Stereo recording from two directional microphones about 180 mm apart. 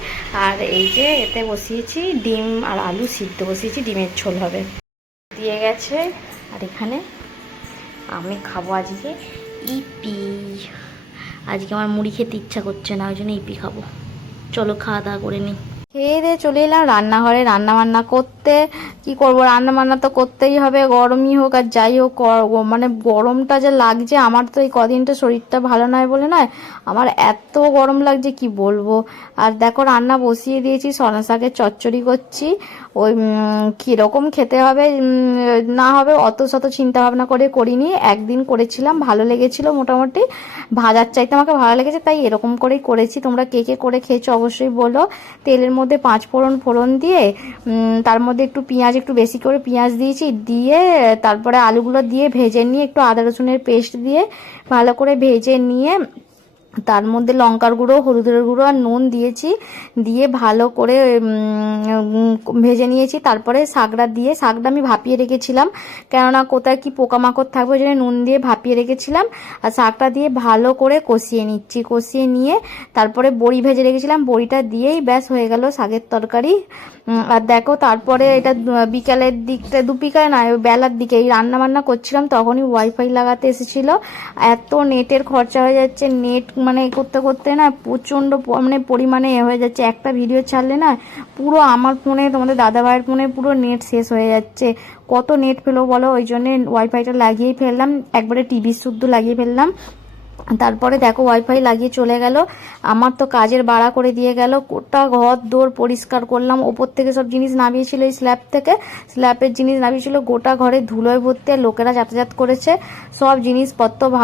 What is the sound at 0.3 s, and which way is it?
Speech, 5° left (ahead or behind).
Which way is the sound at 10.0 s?
Centre (ahead or behind).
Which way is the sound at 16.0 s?
20° left (ahead or behind).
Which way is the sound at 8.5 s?
5° left (ahead or behind).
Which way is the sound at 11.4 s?
5° right (ahead or behind).